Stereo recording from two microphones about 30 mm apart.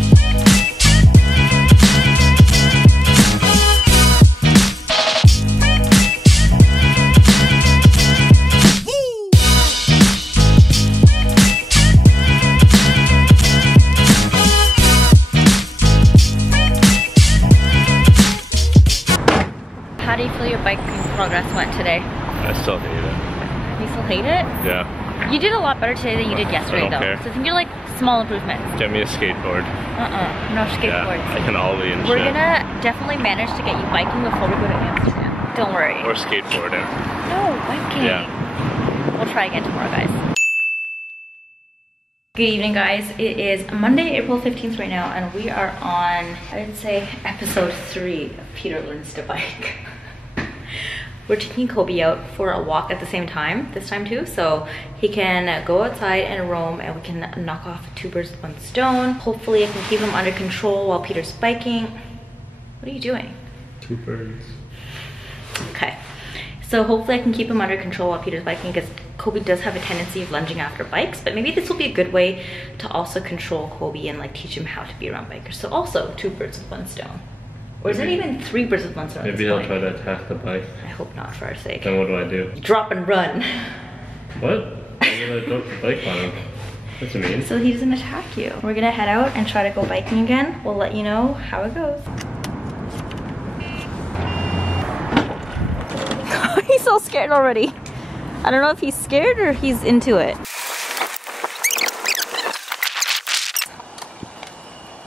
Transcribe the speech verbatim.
How do you feel your biking progress went today? I still hate it. You still hate it? Yeah. You did a lot better today than you did yesterday, though. Care. So I think you're like small improvements. Get me a skateboard. Uh-uh. No skateboards. Yeah, I can ollie and We're shit. gonna definitely manage to get you biking before we go to Amsterdam. Don't worry. Or skateboarding. No, biking. Yeah. We'll try again tomorrow, guys. Good evening, guys. It is Monday, April fifteenth right now, and we are on, I'd say, episode three of Peter Learns to Bike. We're taking Kobe out for a walk at the same time, this time too, so he can go outside and roam and we can knock off two birds with one stone. Hopefully I can keep him under control while Peter's biking. What are you doing? Two birds. Okay. So hopefully I can keep him under control while Peter's biking, because Kobe does have a tendency of lunging after bikes, but maybe this will be a good way to also control Kobe and like teach him how to be around bikers. So also two birds with one stone. Or is maybe, it even three birds with one stone? Maybe he'll try to attack the bike. I hope not, for our sake. Then what do I do? Drop and run. What? I'm gonna drop the bike on him. That's mean. So he doesn't attack you. We're gonna head out and try to go biking again. We'll let you know how it goes. He's so scared already. I don't know if he's scared or he's into it.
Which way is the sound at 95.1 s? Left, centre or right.
Centre.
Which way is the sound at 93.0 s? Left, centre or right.
Centre.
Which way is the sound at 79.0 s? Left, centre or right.
Left.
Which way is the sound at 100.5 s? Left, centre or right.
Centre.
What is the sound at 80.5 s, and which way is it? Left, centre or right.
A man's voice, left.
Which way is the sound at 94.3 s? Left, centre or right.
Centre.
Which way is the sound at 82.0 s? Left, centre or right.
Centre.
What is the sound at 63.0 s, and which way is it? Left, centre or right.
Speech, centre.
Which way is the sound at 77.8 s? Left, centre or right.
Centre.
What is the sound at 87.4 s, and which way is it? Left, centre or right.
A woman's voice, centre.